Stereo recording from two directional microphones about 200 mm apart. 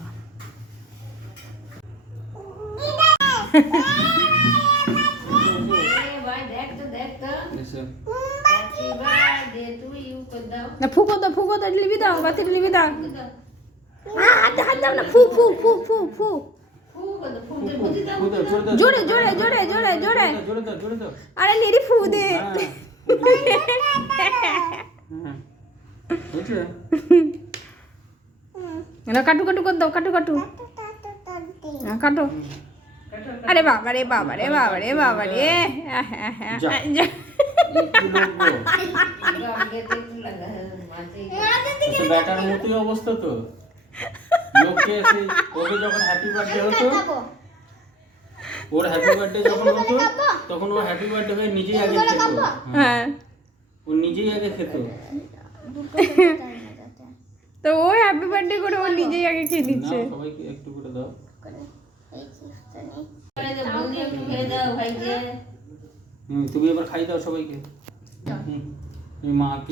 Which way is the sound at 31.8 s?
10° left (ahead or behind).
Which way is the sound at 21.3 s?
15° left (ahead or behind).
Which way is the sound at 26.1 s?
10° left (ahead or behind).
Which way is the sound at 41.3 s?
40° left (ahead or behind).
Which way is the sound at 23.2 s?
15° left (ahead or behind).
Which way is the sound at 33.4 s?
5° left (ahead or behind).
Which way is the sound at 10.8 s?
15° left (ahead or behind).